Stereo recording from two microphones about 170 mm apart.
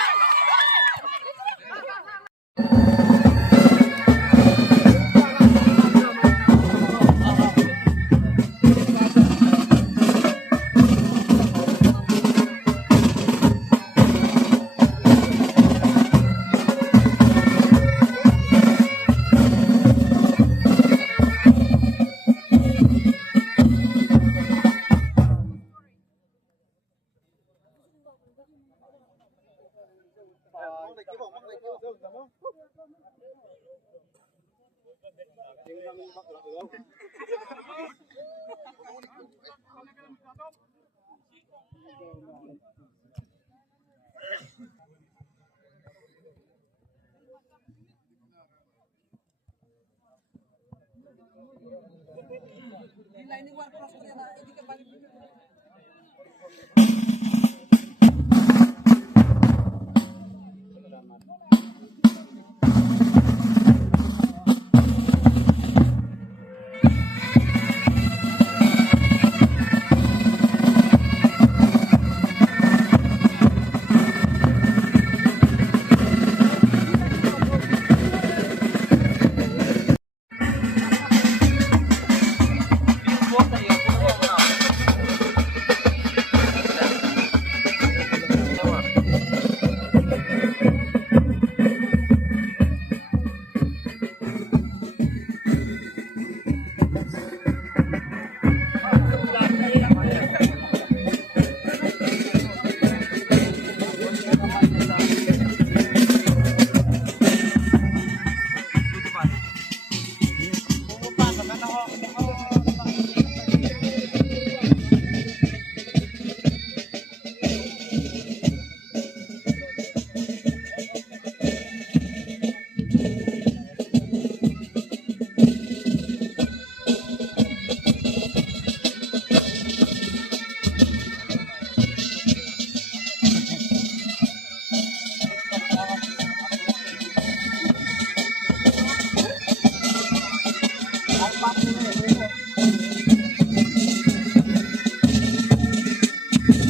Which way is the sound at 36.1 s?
20° left (ahead or behind).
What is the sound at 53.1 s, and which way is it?
A woman's voice, 70° right (ahead or behind).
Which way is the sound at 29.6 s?
75° left (ahead or behind).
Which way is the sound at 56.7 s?
45° left (ahead or behind).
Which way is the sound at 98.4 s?
20° right (ahead or behind).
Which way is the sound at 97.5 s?
Centre (ahead or behind).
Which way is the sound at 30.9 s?
15° right (ahead or behind).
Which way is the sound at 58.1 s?
25° left (ahead or behind).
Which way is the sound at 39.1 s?
40° right (ahead or behind).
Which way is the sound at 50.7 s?
20° left (ahead or behind).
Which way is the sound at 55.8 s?
50° left (ahead or behind).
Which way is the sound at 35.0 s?
50° right (ahead or behind).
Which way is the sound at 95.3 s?
90° left.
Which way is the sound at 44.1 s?
50° right (ahead or behind).